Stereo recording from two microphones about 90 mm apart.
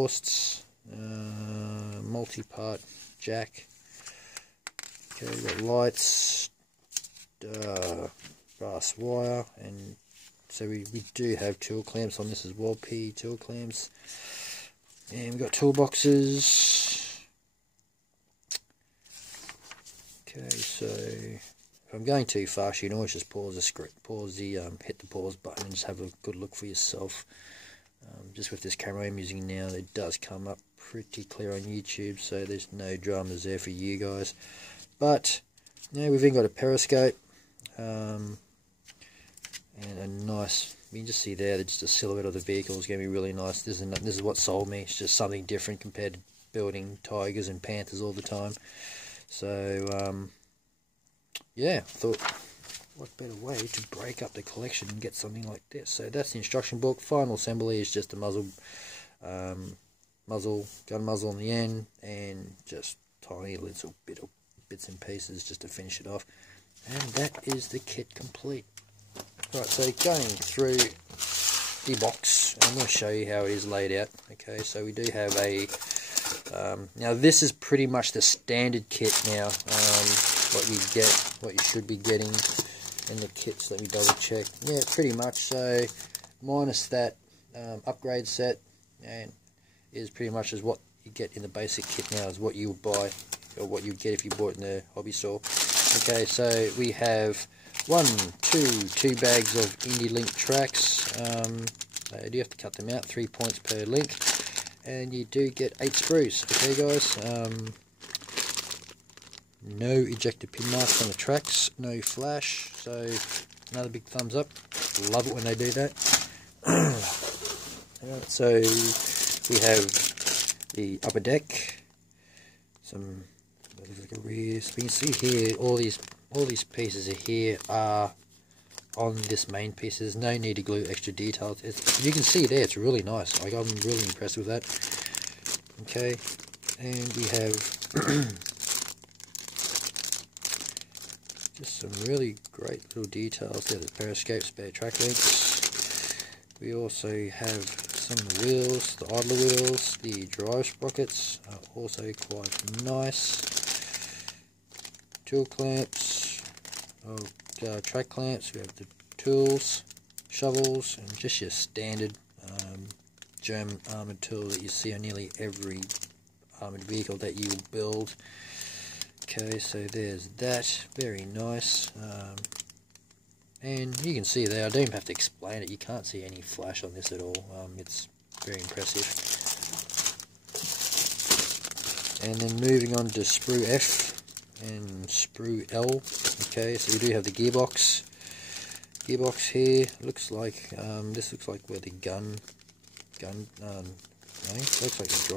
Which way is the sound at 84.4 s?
50° left (ahead or behind).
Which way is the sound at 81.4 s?
45° left (ahead or behind).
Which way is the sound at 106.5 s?
Centre (ahead or behind).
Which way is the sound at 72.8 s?
30° left (ahead or behind).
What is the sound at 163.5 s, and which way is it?
Speech, 20° left (ahead or behind).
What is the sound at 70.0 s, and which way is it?
Speech, 35° left (ahead or behind).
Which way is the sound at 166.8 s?
15° left (ahead or behind).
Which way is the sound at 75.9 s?
45° left (ahead or behind).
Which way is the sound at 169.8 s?
5° left (ahead or behind).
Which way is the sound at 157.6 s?
15° left (ahead or behind).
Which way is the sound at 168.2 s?
10° left (ahead or behind).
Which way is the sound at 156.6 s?
30° left (ahead or behind).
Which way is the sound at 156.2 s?
20° left (ahead or behind).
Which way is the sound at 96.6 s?
5° left (ahead or behind).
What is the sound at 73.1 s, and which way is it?
Speech, 10° left (ahead or behind).